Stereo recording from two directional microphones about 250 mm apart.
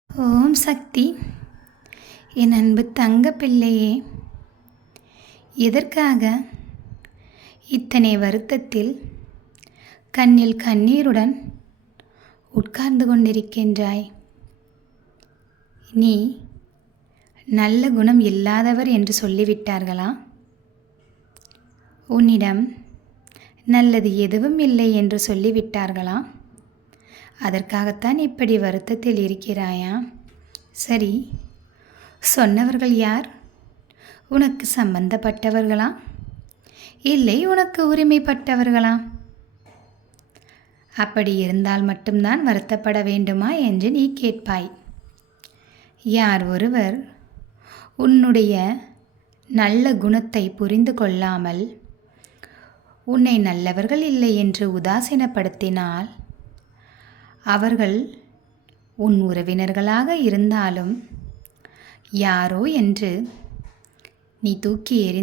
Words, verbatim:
ஓம் சக்தி. என் அன்பு தங்க பிள்ளையே, எதற்காக இத்தனை வருத்தத்தில் கண்ணில் கண்ணீருடன் உட்கார்ந்து கொண்டிருக்கின்றாய்? நீ நல்ல குணம் இல்லாதவர் என்று சொல்லிவிட்டார்களா? உன்னிடம் நல்லது எதுவும் இல்லை என்று சொல்லிவிட்டார்களா? அதற்காகத்தான் இப்படி வருத்தத்தில் இருக்கிறாயா? சரி, சொன்னவர்கள் யார்? உனக்கு சம்பந்தப்பட்டவர்களா, இல்லை உனக்கு உரிமைப்பட்டவர்களா? அப்படி இருந்தால் மட்டும்தான் வருத்தப்பட வேண்டுமா என்று நீ கேட்பாய். யார் ஒருவர் உன்னுடைய நல்ல குணத்தை புரிந்து கொள்ளாமல் உன்னை நல்லவர்கள் இல்லை என்று உதாசீனப்படுத்தினால், அவர்கள் உன் உறவினர்களாக இருந்தாலும் யாரோ என்று நீ தூக்கி எறி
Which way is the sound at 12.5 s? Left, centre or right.
Right.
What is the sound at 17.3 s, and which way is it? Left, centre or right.
A woman's voice, right.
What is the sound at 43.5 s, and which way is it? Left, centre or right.
A woman's voice, right.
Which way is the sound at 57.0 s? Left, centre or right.
Right.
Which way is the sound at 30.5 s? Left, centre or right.
Right.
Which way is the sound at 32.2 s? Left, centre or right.
Right.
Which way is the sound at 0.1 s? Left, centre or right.
Right.